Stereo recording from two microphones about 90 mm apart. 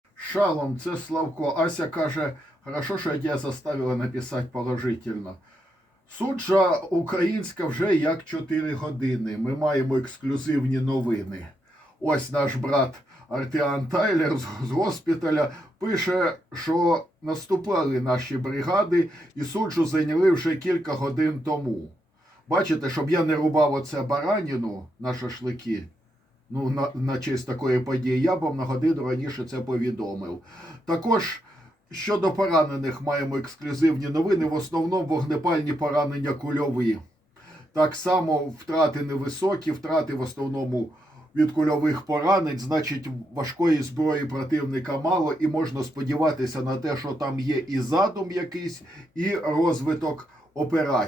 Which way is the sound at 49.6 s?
5° left (ahead or behind).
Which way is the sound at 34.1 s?
40° right (ahead or behind).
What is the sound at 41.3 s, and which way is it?
Speech, 10° left (ahead or behind).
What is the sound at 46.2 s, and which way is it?
Speech, 40° right (ahead or behind).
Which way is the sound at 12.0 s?
10° left (ahead or behind).